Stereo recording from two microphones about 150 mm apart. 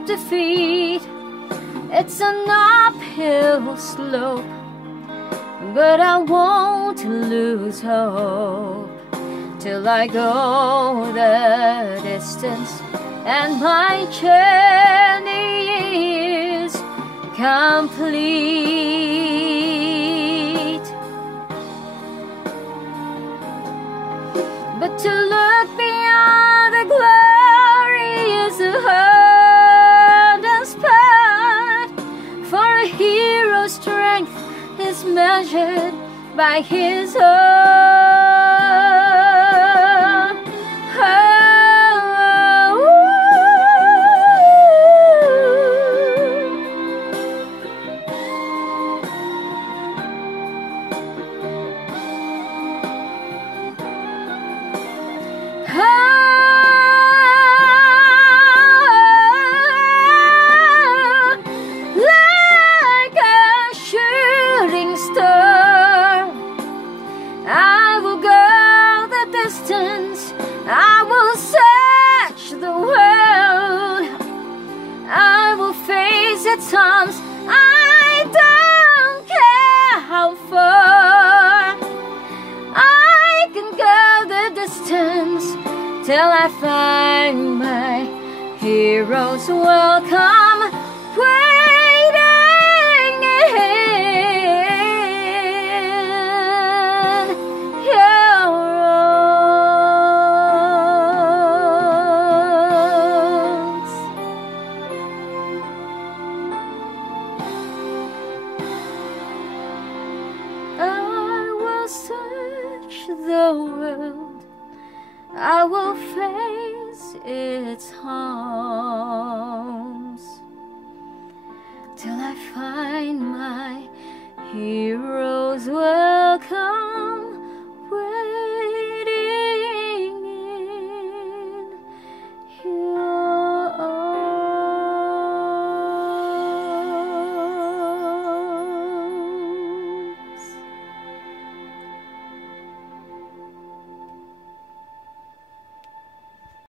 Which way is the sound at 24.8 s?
Centre (ahead or behind).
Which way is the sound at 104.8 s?
35° right (ahead or behind).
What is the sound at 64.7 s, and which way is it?
Music, centre (ahead or behind).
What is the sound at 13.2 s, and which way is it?
Music, centre (ahead or behind).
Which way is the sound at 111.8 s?
Centre (ahead or behind).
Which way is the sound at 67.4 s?
Centre (ahead or behind).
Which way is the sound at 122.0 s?
Centre (ahead or behind).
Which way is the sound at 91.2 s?
5° left (ahead or behind).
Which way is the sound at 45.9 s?
40° right (ahead or behind).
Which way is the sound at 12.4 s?
35° right (ahead or behind).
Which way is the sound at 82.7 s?
5° left (ahead or behind).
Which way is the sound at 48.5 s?
35° right (ahead or behind).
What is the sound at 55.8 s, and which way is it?
Music, 5° left (ahead or behind).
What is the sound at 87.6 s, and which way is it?
Music, 5° right (ahead or behind).